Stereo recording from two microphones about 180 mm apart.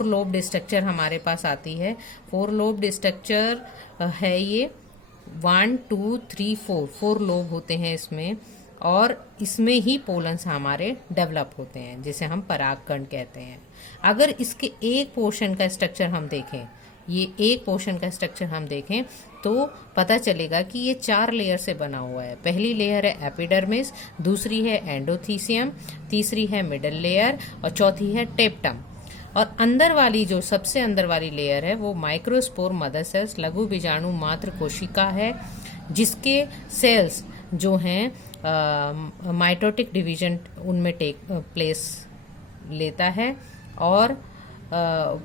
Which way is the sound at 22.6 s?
45° left (ahead or behind).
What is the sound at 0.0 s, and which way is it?
A woman's voice, 45° left (ahead or behind).